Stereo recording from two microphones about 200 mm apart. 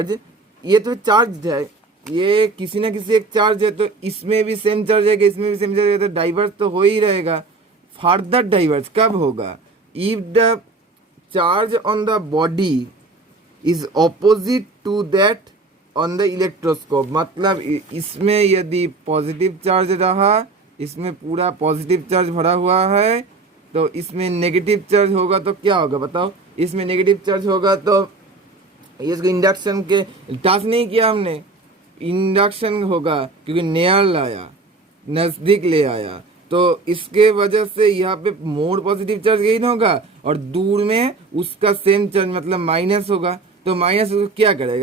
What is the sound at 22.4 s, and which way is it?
A man's voice, 30° right (ahead or behind).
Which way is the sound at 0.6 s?
20° right (ahead or behind).